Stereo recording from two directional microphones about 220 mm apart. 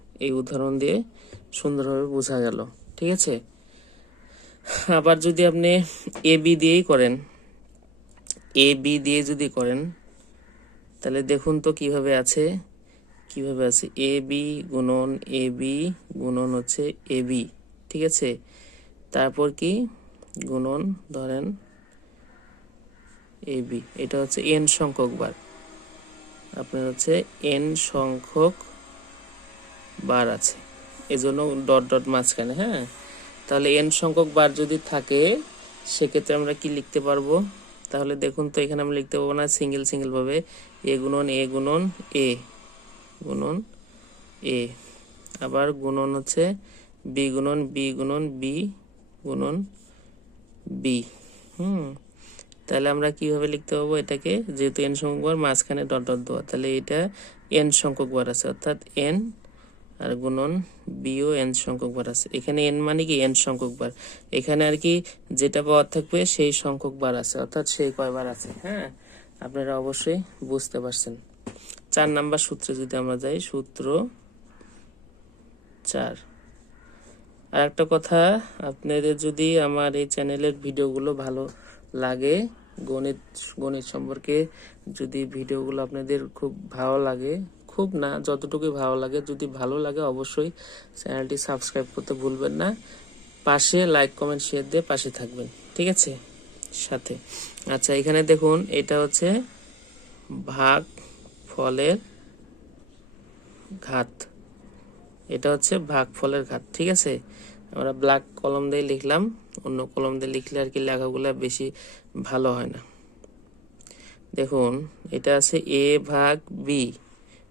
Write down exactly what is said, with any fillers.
এই উদাহরণ দিয়ে সুন্দরভাবে বোঝা গেল। ঠিক আছে, আবার যদি আপনি এ বি দিয়েই করেন, এ বি দিয়ে যদি করেন তাহলে দেখুন তো কিভাবে আছে, কিভাবে আছে এ বি গুণন এ বি গুণন হচ্ছে এ বি। ঠিক আছে, তারপর কি গুণন ধরেন এ বি, এটা হচ্ছে এন সংখ্যক বার, আপনার হচ্ছে এন সংখ্যক বার আছে, এজন্য ডট ডট মাঝখানে। হ্যাঁ, তাহলে এন সংখ্যক বার যদি থাকে সেক্ষেত্রে আমরা কি লিখতে পারবো, তাহলে দেখুন তো এখানে আমরা লিখতে পারবো না সিঙ্গেল সিঙ্গেল ভাবে, এ গুণন এ গুণন এ গুণন এ, আবার গুণন হচ্ছে বি গুণন বি গুণন বি গুণন বি। হুম, তাহলে আমরা কিভাবে লিখতে পারবো এটাকে, যেহেতু এন সংখ্যক বার মাঝখানে ডট ডট দেওয়া, তাহলে এটা এন সংখ্যক বার আছে, অর্থাৎ এন আর গুণন বিও এন সংখ্যক বার আছে। এখানে এন মানে কি এন সংখ্যক বার, এখানে আর কি যেটা পাওয়ার থাকবে সেই সংখ্যক বার আছে, অর্থাৎ সেই কয়বার আছে। হ্যাঁ, আপনারা অবশ্যই বুঝতে পারছেন। চার নাম্বার সূত্রে যদি আমরা যাই, সূত্র চার। আর একটা কথা, আপনাদের যদি আমার এই চ্যানেলের ভিডিওগুলো ভালো লাগে, গণিত গণিত সম্পর্কে যদি ভিডিওগুলো আপনাদের খুব ভালো লাগে, খুব না যতটুকু ভালো লাগে, যদি ভালো লাগে অবশ্যই চ্যানেলটি সাবস্ক্রাইব করতে ভুলবেন না, পাশে লাইক কমেন্ট শেয়ার দিয়ে পাশে থাকবেন। ঠিক আছে, সাথে। আচ্ছা, এখানে দেখুন এটা হচ্ছে ভাগ ফলের ঘাত, এটা হচ্ছে ভাগ ফলের ঘাত। ঠিক আছে, আমরা ব্ল্যাক কলম দিয়ে লিখলাম, অন্য কলম দিয়ে লিখলে আর কি লেখাগুলো বেশি ভালো হয় না। দেখুন এটা আছে এ ভাগ বি,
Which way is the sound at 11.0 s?
35° right (ahead or behind).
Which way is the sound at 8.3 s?
30° right (ahead or behind).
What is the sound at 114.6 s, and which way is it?
Speech, 40° right (ahead or behind).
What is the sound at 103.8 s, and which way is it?
Speech, 35° right (ahead or behind).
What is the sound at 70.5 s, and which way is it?
Speech, 15° right (ahead or behind).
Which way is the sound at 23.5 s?
35° right (ahead or behind).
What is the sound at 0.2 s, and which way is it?
Speech, 25° right (ahead or behind).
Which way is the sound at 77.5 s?
30° right (ahead or behind).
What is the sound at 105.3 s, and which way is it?
Speech, 35° right (ahead or behind).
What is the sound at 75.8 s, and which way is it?
Speech, 30° right (ahead or behind).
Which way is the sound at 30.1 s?
35° right (ahead or behind).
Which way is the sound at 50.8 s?
30° right (ahead or behind).